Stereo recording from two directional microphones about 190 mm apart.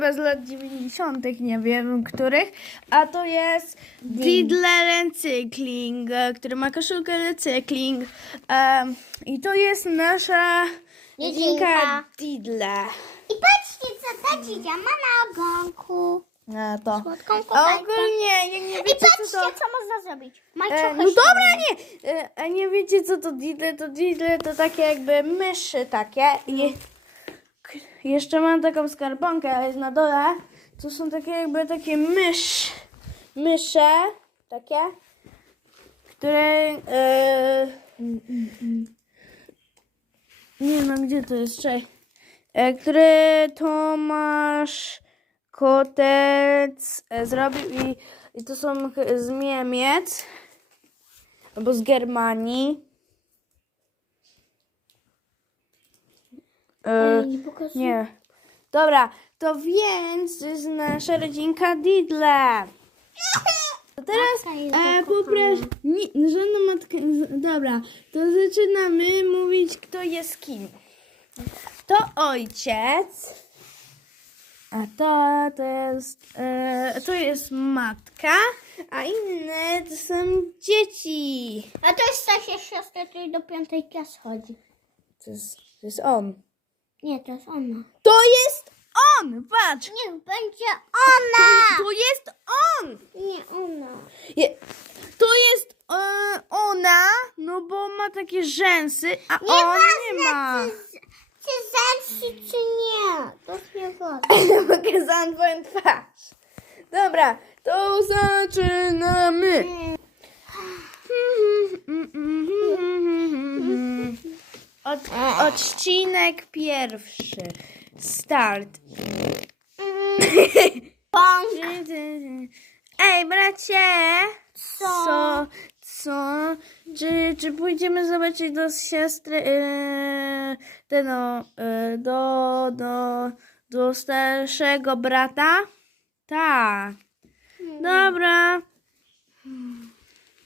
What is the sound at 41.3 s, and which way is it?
Speech, 25° right (ahead or behind).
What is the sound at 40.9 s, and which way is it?
Speech, 15° right (ahead or behind).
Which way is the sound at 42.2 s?
Centre (ahead or behind).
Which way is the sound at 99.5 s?
Centre (ahead or behind).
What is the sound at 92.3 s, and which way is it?
Female singing, 10° right (ahead or behind).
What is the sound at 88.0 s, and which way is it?
A child's voice, 25° right (ahead or behind).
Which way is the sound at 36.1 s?
10° right (ahead or behind).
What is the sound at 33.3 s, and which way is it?
Speech, 25° right (ahead or behind).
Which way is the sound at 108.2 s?
15° right (ahead or behind).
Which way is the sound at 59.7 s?
20° left (ahead or behind).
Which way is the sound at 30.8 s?
25° left (ahead or behind).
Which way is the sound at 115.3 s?
25° right (ahead or behind).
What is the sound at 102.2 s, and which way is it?
A child's voice, 25° right (ahead or behind).